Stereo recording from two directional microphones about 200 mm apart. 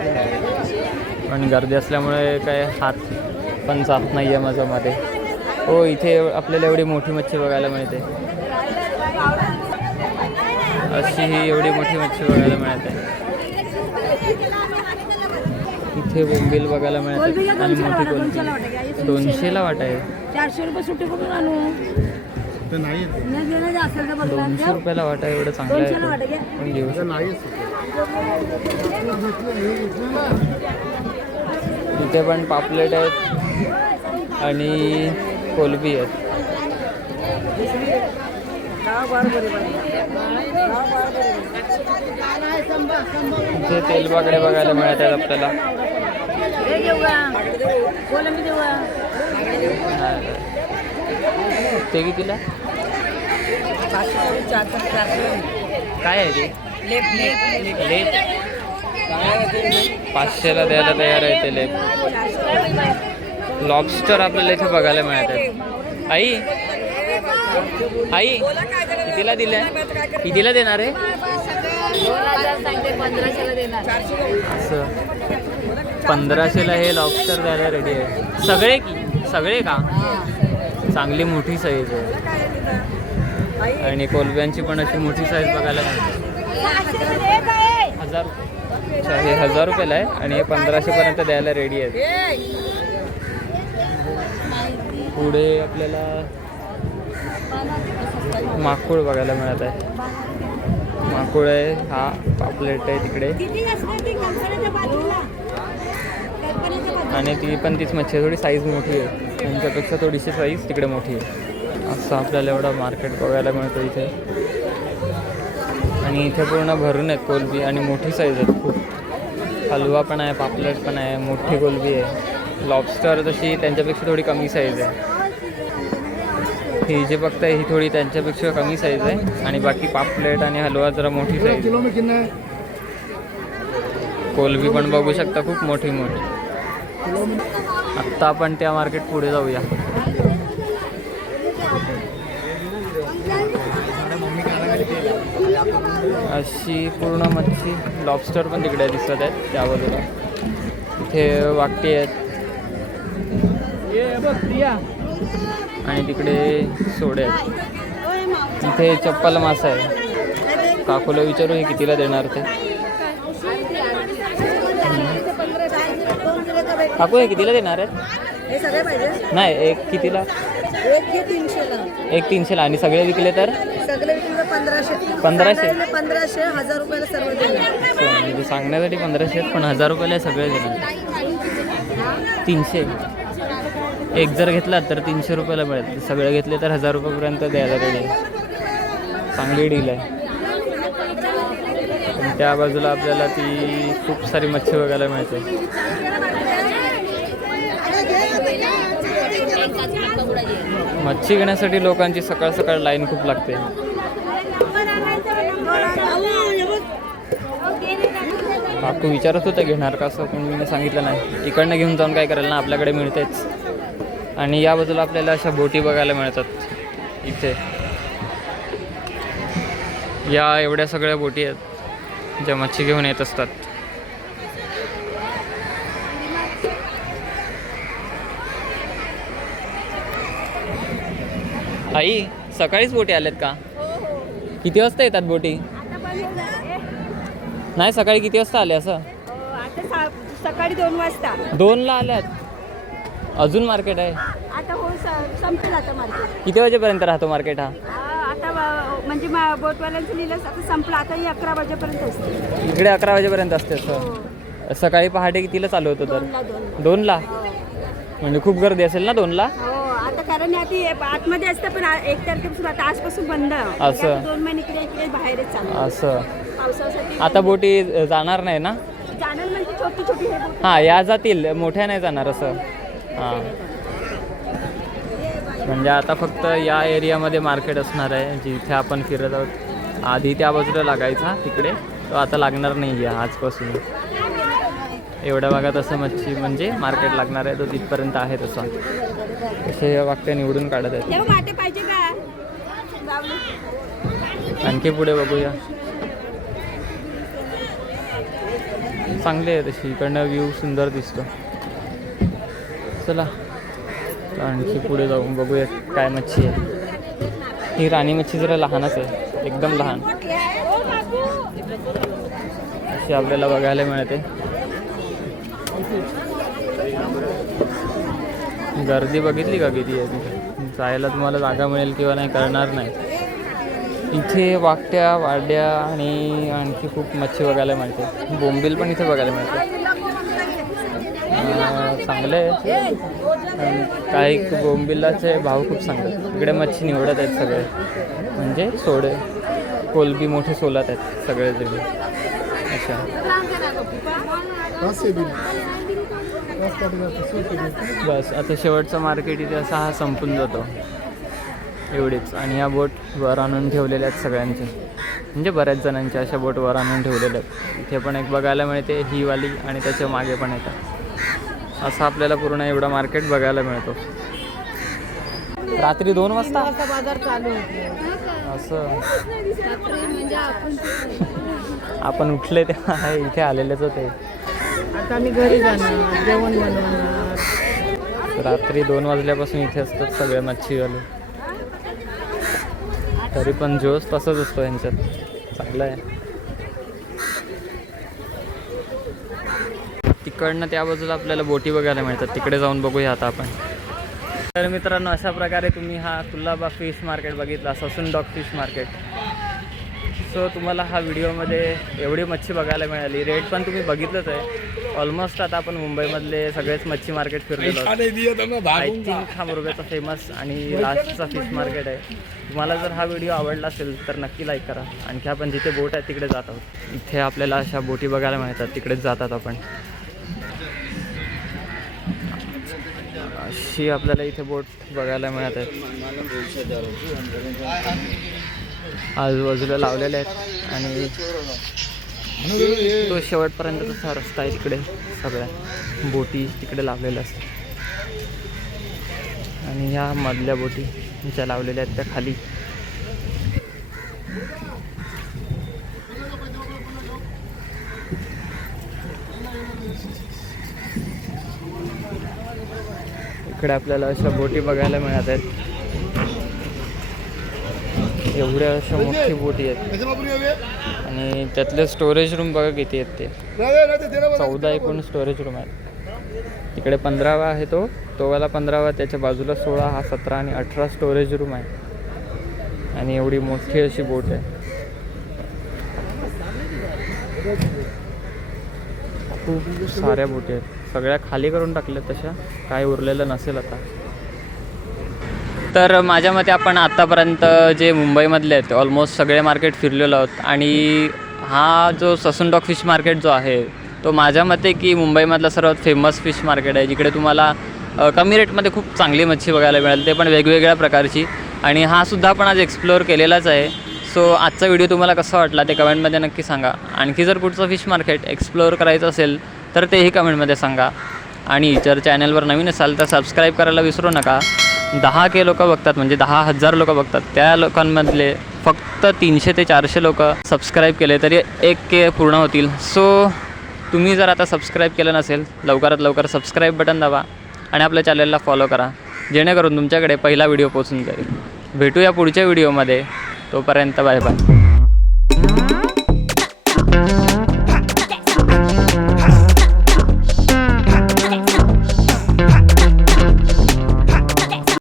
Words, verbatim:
पण गर्दी असल्यामुळे काय हात पण साफ नाही आहे माझ्यामध्ये. हो, इथे आपल्याला एवढी मोठी मच्छी बघायला मिळते. अशी ही एवढी मोठी मच्छी बघायला मिळते. इथे बोंबील बघायला मिळते आणि मोठी कोलंबी दोनशेला वाट आहे. चारशे रुपये सुट्टी करून आणू. दोनशे रुपयाला वाटा एवढं चांगलं आहे. पण घेऊ इथे पण पापलेट आहेत आणि कोलंबी आहेत. इथे तेलबागडे बघायला मिळत आहेत आपल्याला. ते कितीला काय आहे ते? लेप पाचशेला द्यायला तयार आहे ते लेप. लॉबस्टर आपल्याला इथे बघायला मिळत आहे. आई आई कितीला दिलं? कितीला देणार आहे? असं पंधराशेला हे लॉबस्टर द्यायला रेडी आहे. सगळे की सगळे का? चांगली मोठी साईज आहे. आणि कोलंब्यांची पण अशी मोठी साईज बघायला मिळते. हजार अच्छा हे हजार रुपयाला आहे आणि हे पंधराशेपर्यंत द्यायला रेडी आहेत. पुढे आपल्याला माकुळ बघायला मिळत आहे. माकुळ आहे, हा पापलेट आहे तिकडे आणि ती पण तीच मच्छी थोडी साईज मोठी आहे. त्यांच्यापेक्षा थोडीशी साईज तिकडे मोठी आहे. असं आपल्याला एवढं मार्केट बघायला मिळतं इथे. आणि इथे पूर्ण भरून आहेत कोलंबी आणि मोठी साईज आहेत खूप. हलवा पण आहे, पापलेट पण आहे, मोठी कोलंबी आहे. लॉबस्टर तशी त्यांच्यापेक्षा थोडी कमी साईज आहे. ही जे बघताय ही थोडी त्यांच्यापेक्षा कमी साईज आहे आणि बाकी पापलेट आणि हलवा जरा मोठी साईज. कोलंबी पण बघू शकता खूप मोठी मोठी. आत्ता आपण त्या मार्केट पुढे जाऊया. अशी पूर्ण मच्छी लॉबस्टर पण तिकडे दिसत आहेत त्या बाजूला. इथे वाकटी आहेत आणि तिकडे सोडे आहेत. इथे चप्पल मासा आहे. काकूला विचारू हे कितीला देणार ते. काकू हे कितीला देणार आहेत? नाही एक कितीला? एक तीनशेला आणि सगळे विकले तर पंधराशे पंधराशे हजार रुपयाला सर्व देणार. म्हणजे सांगण्यासाठी पंधराशे पण हजार रुपयाला सगळे देणार. तीनशे एक जर घेतला तर तीनशे रुपयाला मिळेल. सगळे घेतले तर हजार रुपयापर्यंत द्यायला पाहिजे. चांगली डील आहे. त्या बाजूला आपल्याला ती खूप सारी मच्छी बघायला मिळते. मच्छी घेण्यासाठी लोकांची सकाळ सकाळ लाईन खूप लागते. काकू विचारत होतं घेणार का असं, पण मी सांगितलं नाही. इकडनं घेऊन जाऊन काय करायला ना, आपल्याकडे मिळतेच. आणि या बाजूला आपल्याला अशा बोटी बघायला मिळतात. इथे या एवढ्या सगळ्या बोटी आहेत ज्या मच्छी घेऊन येत असतात. आई सकाळीच बोटी आल्यात का? किती वाजता येतात बोटी? नाही सकाळी किती वाजता आले? असं सकाळी दोन वाजता. दोनला आल्यात? अजून मार्केट आहे? आता हो संपेल आता मार्केट. किती वाजेपर्यंत राहतो मार्केट हा? आता म्हणजे बोटवाल्यांचं लिहिलं आता संपलं. आता ही अकरा वाजेपर्यंत असते. इकडे अकरा वाजेपर्यंत असते. सर सकाळी पहाटे कितीला चालू होतं? तर दोनला. म्हणजे खूप गर्दी असेल ना दोनला? आता कारण आतमध्ये असतं पण एक तारखेपासून आता आजपासून बंद. असं दोन महिने इकडे इकडे बाहेरच चालू. असं पावसासाठी आता बोटी जाणार नाही ना? जाणार म्हणजे छोटी छोटी. हां या जातील, मोठ्या नाही जाणार असं. हां म्हणजे आता फक्त या एरियामध्ये मार्केट असणार आहे जिथे आपण फिरत आहोत. आधी त्या बाजूला लागायचा तिकडे, तो आता लागणार नाही आहे आजपासून. एवढ्या भागात असं मच्छी म्हणजे मार्केट लागणार आहे, तो तिथपर्यंत आहे तसा. असे वाक्य निवडून काढत आहेत. आणखी पुढे बघूया. चांगली आहे तशी, इकडनं व्ह्यू सुंदर दिसतो. चला आणखी पुढे जाऊन बघूया काय मच्छी आहे. ही राणी मच्छी जरा लहानच आहे, एकदम लहान अशी आपल्याला बघायला मिळते. गर्दी बघितली का किती आहे तिथे? जायला तुम्हाला जागा मिळेल किंवा नाही करणार नाही. इथे वाकट्या, वाड्या आणि आणखी खूप मच्छी बघायला मिळते. बोंबील पण इथे बघायला मिळते. चांगलं आहे. काही बोंबिलाचे भाव खूप सांगतात. इकडे मच्छी निवडत आहेत सगळे, म्हणजे सोडे कोलबी मोठे सोलत आहेत सगळे जण. अच्छा बस आता शेवटचं मार्केट इथे असा हा संपून जातो एवढीच. आणि ह्या बोट वर आणून ठेवलेल्या आहेत सगळ्यांचे, म्हणजे बऱ्याच जणांच्या अशा बोट वर आणून ठेवलेल्या आहेत. इथे पण एक बघायला मिळते ही वाली, आणि त्याच्या मागे पण येतात. असं आपल्याला पूर्ण एवढा मार्केट बघायला मिळतो. रात्री दोन वाजता बाजार चालू होतो असं. आपण उठले तेव्हा इथे आलेलेच होते. आता आम्ही घरी जाणार, जेवण बनवणार. रात्री दोन वाजल्यापासून इथे असतात सगळे मच्छीवाले. तरी पण जोश तसंच असतो यांच्यात. चांगलं आहे. तिकडनं त्या बाजूला आपल्याला बोटी बघायला मिळतात, तिकडे जाऊन बघूया आता आपण. तर मित्रांनो, अशा प्रकारे तुम्ही हा कुलाबा फिश मार्केट बघितला, Sassoon dog fish market. So तुम्हाला हा व्हिडिओमध्ये एवढी मच्छी बघायला मिळाली. रेट पण तुम्ही बघितलंच आहे. ऑलमोस्ट आता आपण मुंबईमधले सगळेच मच्छी मार्केट फिरलेलो आहोत. आय थिंक हा मुरबेचा फेमस आणि लास्टचा फिश मार्केट आहे. तुम्हाला जर हा व्हिडिओ आवडला असेल तर नक्की लाईक करा. आणखी आपण जिथे बोट आहे तिकडे जात आहोत. इथे आपल्याला अशा बोटी बघायला मिळतात, तिकडेच जातात आपण. अशी आपल्याला इथे बोट बघायला मिळत आहेत. आजूबाजूला लावलेले आहेत आणि तो शेवटपर्यंत तसा रस्ता आहे. तिकडे सगळ्या बोटी तिकडे लावलेल्या असतात आणि ह्या मधल्या बोटी ज्या लावलेल्या आहेत त्या खाली. इकडे आपल्याला अशा बोटी बघायला मिळत आहेत. एवढ्या अशा मोठी बोटी आहेत आणि त्यातले स्टोरेज रूम बघा किती आहेत. ते चौदा एकूण स्टोरेज रूम आहेत. तिकडे पंधरावा आहे तो तोवाला पंधरावा, त्याच्या बाजूला सोळा, हा सतरा आणि अठरा स्टोरेज रूम आहे. आणि एवढी मोठी अशी बोट आहे. खूप साऱ्या बोटी आहेत. सगळ्या खाली करून टाकल्या तशा, काय उरलेलं नसेल आता. तर माझ्या मते आपण आत्तापर्यंत जे मुंबईमधले आहेत ऑलमोस्ट सगळे मार्केट फिरलेलो आहोत. आणि हा जो ससून डॉग फिश मार्केट जो आहे तो माझ्या मते की मुंबईमधला सर्वात फेमस फिश मार्केट आहे, जिकडे तुम्हाला कमी रेटमध्ये खूप चांगली मच्छी बघायला मिळेल, ते पण वेगवेगळ्या प्रकारची. आणि हा सुद्धा आपण आज एक्सप्लोअर केलेलाच आहे. सो आजचा व्हिडिओ तुम्हाला कसा वाटला ते कमेंटमध्ये नक्की सांगा. आणखी जर कुठचं फिश मार्केट एक्सप्लोअर करायचं असेल तर तेही कमेंटमध्ये सांगा. आणि जर चॅनलवर नवीन असाल तर सबस्क्राईब करायला विसरू नका. दहा के लोक बघतात, म्हणजे दहा हजार लोक बघतात, त्या लोकांमधले फक्त तीनशे ते चारशे लोक सबस्क्राईब केले तरी एक के पूर्ण होतील. सो तुम्ही जर आता सबस्क्राईब केलं नसेल लवकरात लवकर सबस्क्राईब बटन दाबा आणि आपल्या चॅनलला फॉलो करा, जेणेकरून तुमच्याकडे पहिला व्हिडिओ पोहोचून जाईल. भेटूया पुढच्या व्हिडिओमध्ये. तोपर्यंत बाय बाय.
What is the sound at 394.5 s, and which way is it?
Speech, 10° left (ahead or behind).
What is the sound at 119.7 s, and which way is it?
Speech, centre (ahead or behind).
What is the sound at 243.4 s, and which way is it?
Speech, 30° right (ahead or behind).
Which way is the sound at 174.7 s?
10° left (ahead or behind).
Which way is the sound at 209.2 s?
Centre (ahead or behind).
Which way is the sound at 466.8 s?
5° left (ahead or behind).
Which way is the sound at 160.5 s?
70° left (ahead or behind).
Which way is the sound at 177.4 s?
55° left (ahead or behind).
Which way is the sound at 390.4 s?
5° left (ahead or behind).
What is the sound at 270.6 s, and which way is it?
Speech, 5° right (ahead or behind).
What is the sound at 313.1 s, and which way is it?
Speech, 10° right (ahead or behind).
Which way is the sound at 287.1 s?
10° right (ahead or behind).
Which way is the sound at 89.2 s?
Centre (ahead or behind).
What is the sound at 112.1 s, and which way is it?
Speech, 5° right (ahead or behind).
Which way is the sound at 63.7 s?
10° left (ahead or behind).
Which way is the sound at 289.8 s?
10° left (ahead or behind).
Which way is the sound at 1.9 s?
5° left (ahead or behind).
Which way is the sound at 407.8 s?
75° left (ahead or behind).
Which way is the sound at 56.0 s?
15° left (ahead or behind).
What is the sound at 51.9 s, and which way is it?
A woman's voice, 20° left (ahead or behind).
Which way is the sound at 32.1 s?
15° left (ahead or behind).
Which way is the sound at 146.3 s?
10° left (ahead or behind).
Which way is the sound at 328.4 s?
Centre (ahead or behind).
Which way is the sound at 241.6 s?
40° right (ahead or behind).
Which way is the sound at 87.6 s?
5° right (ahead or behind).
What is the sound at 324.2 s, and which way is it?
Speech, 10° right (ahead or behind).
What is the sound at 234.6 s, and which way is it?
Speech, 25° right (ahead or behind).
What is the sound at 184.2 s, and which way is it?
Speech, centre (ahead or behind).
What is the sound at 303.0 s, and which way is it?
Speech, 20° right (ahead or behind).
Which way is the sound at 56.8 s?
45° left (ahead or behind).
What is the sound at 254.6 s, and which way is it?
Speech, 20° right (ahead or behind).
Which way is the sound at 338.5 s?
10° right (ahead or behind).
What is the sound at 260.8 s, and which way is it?
Speech, 5° left (ahead or behind).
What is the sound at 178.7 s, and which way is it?
Speech, 5° left (ahead or behind).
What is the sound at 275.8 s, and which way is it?
Speech, 5° right (ahead or behind).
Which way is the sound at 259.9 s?
15° left (ahead or behind).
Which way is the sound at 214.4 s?
Centre (ahead or behind).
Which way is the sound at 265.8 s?
15° right (ahead or behind).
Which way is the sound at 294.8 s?
Centre (ahead or behind).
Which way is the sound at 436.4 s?
10° left (ahead or behind).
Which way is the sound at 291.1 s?
40° left (ahead or behind).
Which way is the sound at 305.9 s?
5° left (ahead or behind).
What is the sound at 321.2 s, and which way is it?
Speech, 20° right (ahead or behind).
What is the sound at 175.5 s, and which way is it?
Speech, 10° left (ahead or behind).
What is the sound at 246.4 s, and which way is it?
Speech, 15° right (ahead or behind).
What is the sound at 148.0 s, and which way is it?
Speech, 5° left (ahead or behind).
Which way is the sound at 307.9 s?
5° left (ahead or behind).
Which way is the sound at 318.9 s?
5° right (ahead or behind).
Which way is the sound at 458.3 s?
15° left (ahead or behind).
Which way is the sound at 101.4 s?
10° left (ahead or behind).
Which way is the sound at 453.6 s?
15° left (ahead or behind).